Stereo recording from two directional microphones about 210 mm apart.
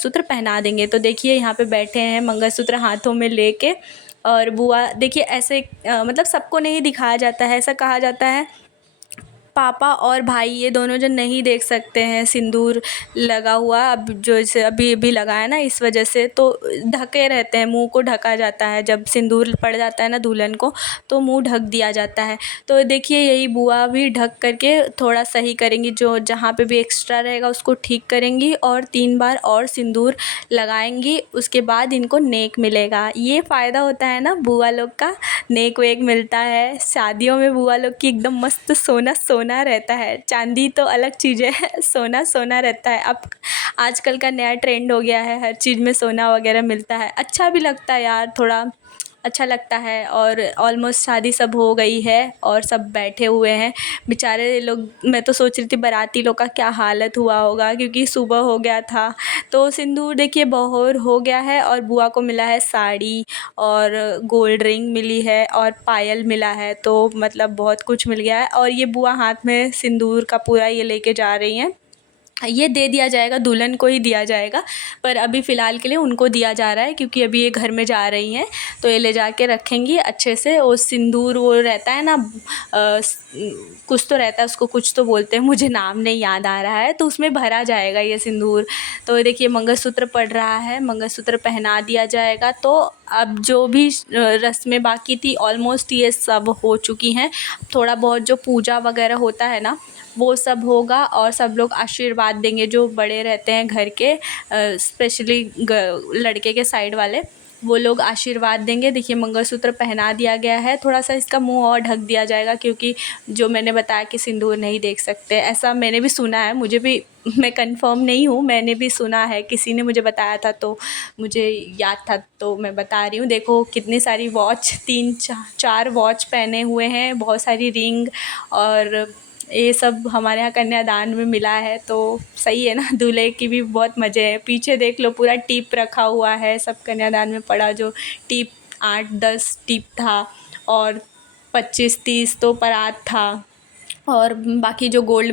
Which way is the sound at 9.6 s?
50° left (ahead or behind).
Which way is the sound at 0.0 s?
45° left (ahead or behind).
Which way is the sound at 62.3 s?
45° left (ahead or behind).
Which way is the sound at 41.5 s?
45° left (ahead or behind).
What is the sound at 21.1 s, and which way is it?
A woman's voice, 35° left (ahead or behind).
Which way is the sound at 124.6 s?
40° left (ahead or behind).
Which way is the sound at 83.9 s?
40° left (ahead or behind).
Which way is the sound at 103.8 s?
45° left (ahead or behind).